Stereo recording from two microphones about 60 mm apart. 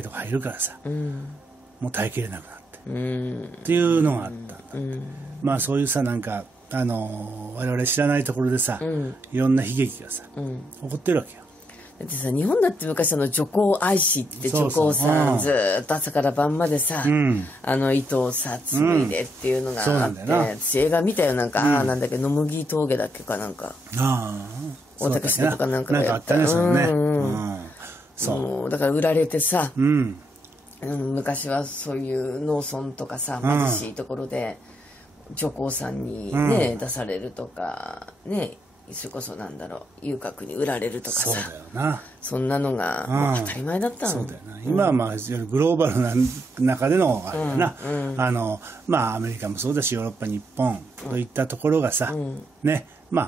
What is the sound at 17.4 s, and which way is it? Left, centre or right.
Speech, left.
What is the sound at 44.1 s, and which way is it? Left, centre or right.
Speech, right.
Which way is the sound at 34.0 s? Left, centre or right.
Centre.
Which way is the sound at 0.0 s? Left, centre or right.
Right.